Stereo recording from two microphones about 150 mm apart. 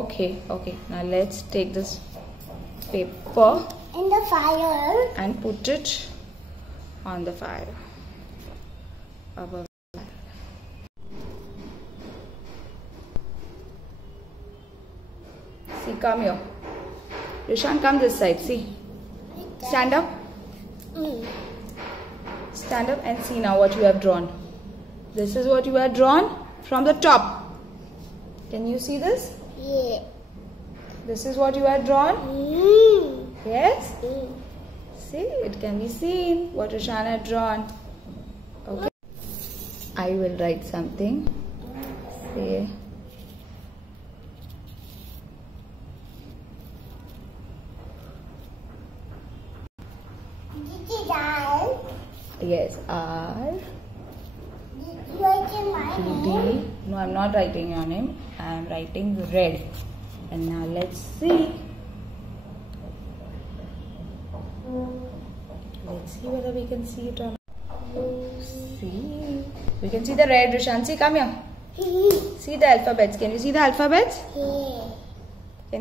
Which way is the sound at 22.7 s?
5° right (ahead or behind).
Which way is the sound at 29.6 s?
55° left (ahead or behind).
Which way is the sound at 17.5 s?
5° right (ahead or behind).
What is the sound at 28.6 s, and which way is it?
A woman's voice, 30° right (ahead or behind).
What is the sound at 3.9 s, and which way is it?
A child's voice, 25° right (ahead or behind).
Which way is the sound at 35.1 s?
Centre (ahead or behind).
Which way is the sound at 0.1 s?
5° left (ahead or behind).